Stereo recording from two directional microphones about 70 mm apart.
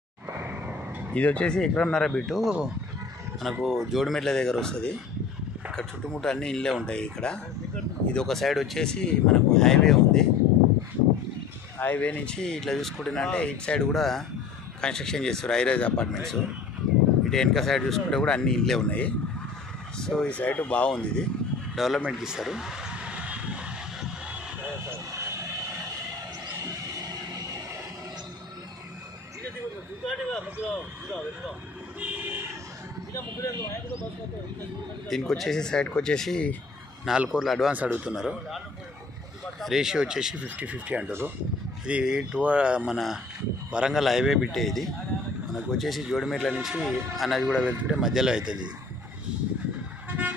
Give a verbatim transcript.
ఇది వచ్చేసి ఎకరంన్నర బిట్టు మనకు జోడిమెట్ల దగ్గర వస్తుంది. ఇక్కడ చుట్టుముట్టు అన్ని ఇళ్ళే ఉంటాయి. ఇక్కడ ఇది ఒక సైడ్ వచ్చేసి మనకు హైవే ఉంది. హైవే నుంచి ఇట్లా చూసుకుంటున్నంటే ఇటు సైడ్ కూడా కన్స్ట్రక్షన్ చేస్తారు హైరైజ్ అపార్ట్మెంట్స్. ఇటు వెనక సైడ్ చూసుకుంటే కూడా అన్ని ఇళ్ళే ఉన్నాయి. సో ఈ సైడ్ బాగుంది, ఇది డెవలప్మెంట్కి ఇస్తారు. దీనికి వచ్చేసి సైడ్కి వచ్చేసి నాలుగు కోట్లు అడ్వాన్స్ అడుగుతున్నారు. రేషియో వచ్చేసి ఫిఫ్టీ ఫిఫ్టీ అంటారు. ఇది టూ మన వరంగల్ హైవే బిట్టే. ఇది మనకు వచ్చేసి జోడిమెట్ల నుంచి అన్నది కూడా వెళ్తుంటే మధ్యలో అవుతుంది.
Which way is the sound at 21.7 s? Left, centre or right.
Centre.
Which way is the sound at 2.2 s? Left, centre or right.
Centre.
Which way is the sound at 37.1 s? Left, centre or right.
Centre.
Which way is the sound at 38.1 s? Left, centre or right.
Centre.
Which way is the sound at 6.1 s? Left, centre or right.
Centre.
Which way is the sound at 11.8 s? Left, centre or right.
Left.